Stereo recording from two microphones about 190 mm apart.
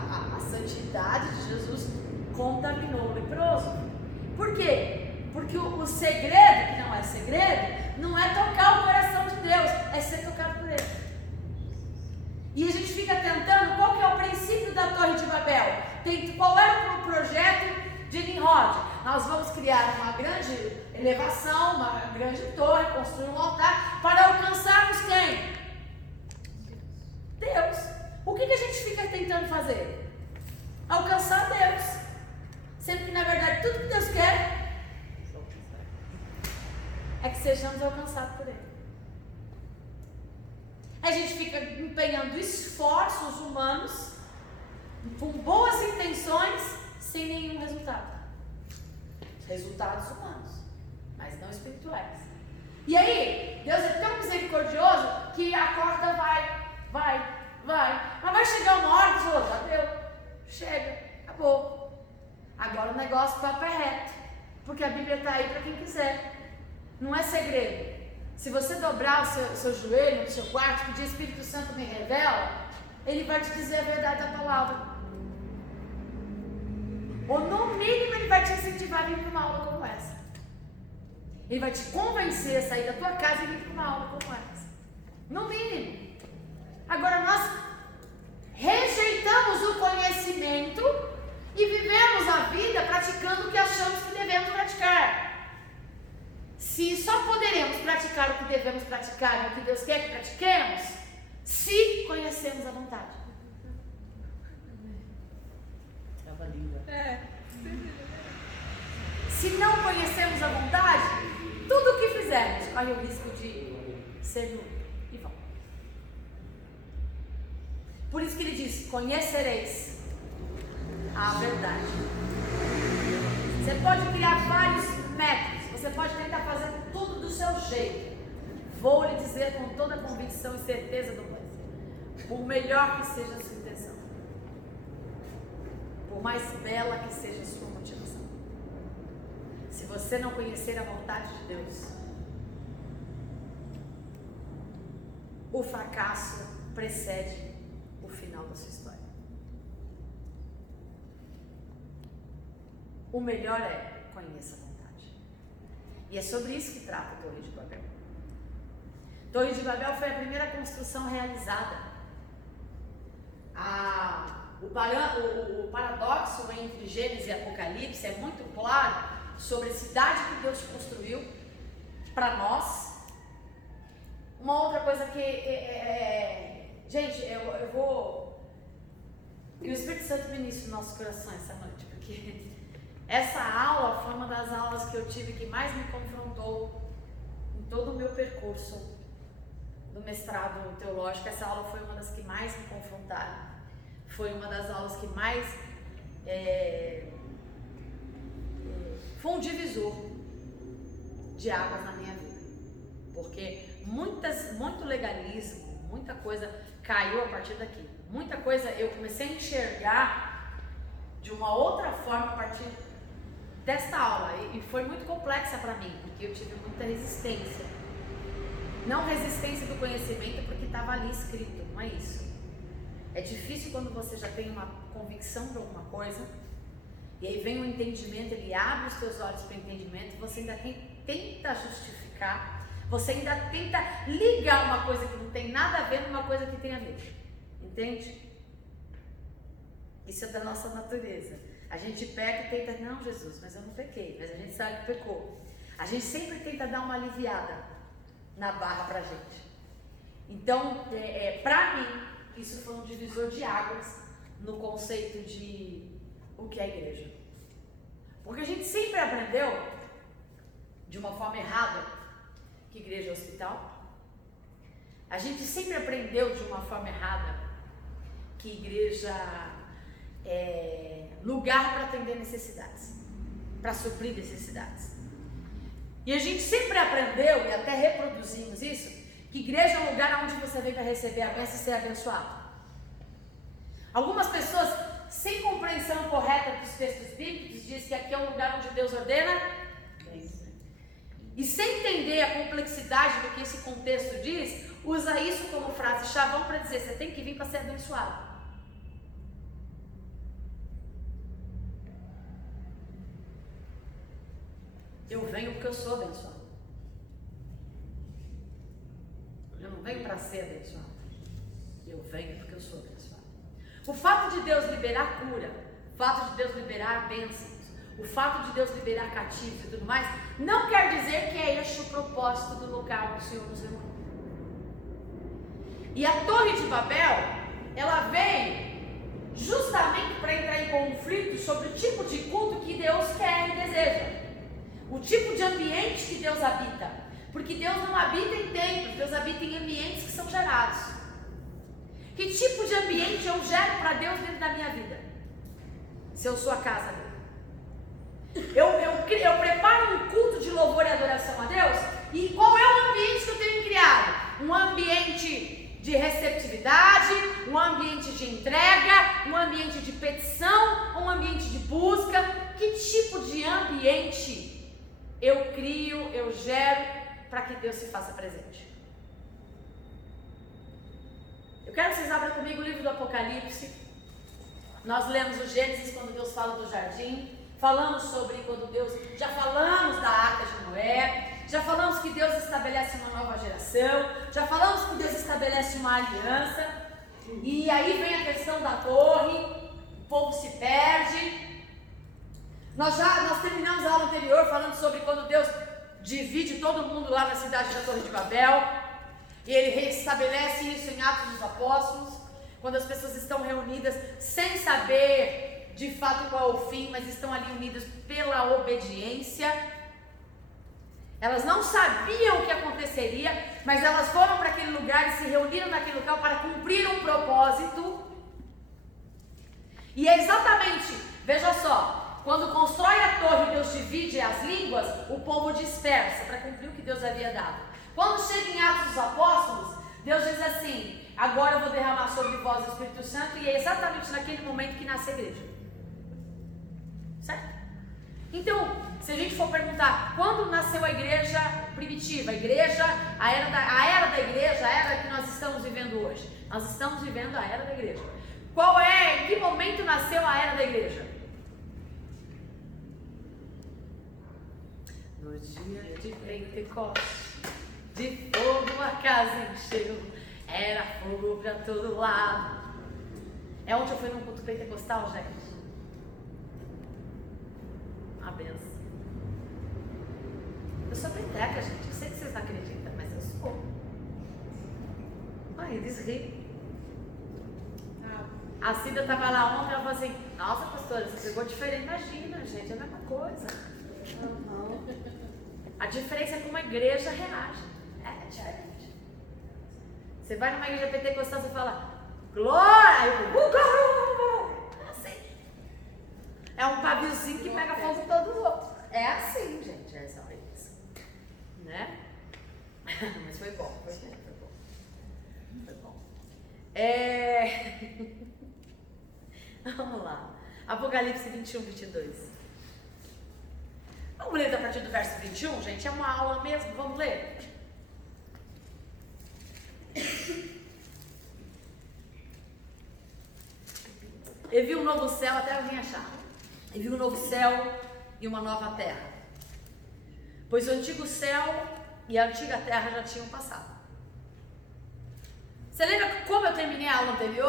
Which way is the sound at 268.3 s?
10° left (ahead or behind).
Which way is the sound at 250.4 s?
15° left (ahead or behind).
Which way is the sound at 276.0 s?
5° left (ahead or behind).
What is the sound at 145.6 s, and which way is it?
A woman's voice, 10° left (ahead or behind).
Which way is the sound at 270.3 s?
Centre (ahead or behind).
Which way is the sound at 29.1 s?
20° left (ahead or behind).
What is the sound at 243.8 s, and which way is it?
Speech, 10° left (ahead or behind).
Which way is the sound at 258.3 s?
10° left (ahead or behind).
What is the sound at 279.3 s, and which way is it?
Speech, 10° left (ahead or behind).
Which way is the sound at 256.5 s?
10° left (ahead or behind).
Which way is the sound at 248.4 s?
10° left (ahead or behind).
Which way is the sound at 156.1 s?
10° left (ahead or behind).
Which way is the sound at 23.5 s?
20° left (ahead or behind).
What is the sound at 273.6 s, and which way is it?
A woman's voice, centre (ahead or behind).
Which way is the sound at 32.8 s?
20° left (ahead or behind).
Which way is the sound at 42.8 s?
20° left (ahead or behind).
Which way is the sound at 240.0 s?
15° left (ahead or behind).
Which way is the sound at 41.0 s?
20° left (ahead or behind).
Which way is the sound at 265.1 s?
10° left (ahead or behind).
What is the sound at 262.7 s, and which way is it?
Speech, 10° left (ahead or behind).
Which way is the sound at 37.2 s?
20° left (ahead or behind).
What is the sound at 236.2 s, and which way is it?
Speech, 10° left (ahead or behind).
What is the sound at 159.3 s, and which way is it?
A woman's voice, 10° left (ahead or behind).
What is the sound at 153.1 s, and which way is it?
A woman's voice, 10° left (ahead or behind).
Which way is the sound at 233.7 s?
10° left (ahead or behind).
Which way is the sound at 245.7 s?
15° left (ahead or behind).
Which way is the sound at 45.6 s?
20° left (ahead or behind).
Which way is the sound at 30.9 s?
20° left (ahead or behind).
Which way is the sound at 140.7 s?
10° left (ahead or behind).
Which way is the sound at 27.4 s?
20° left (ahead or behind).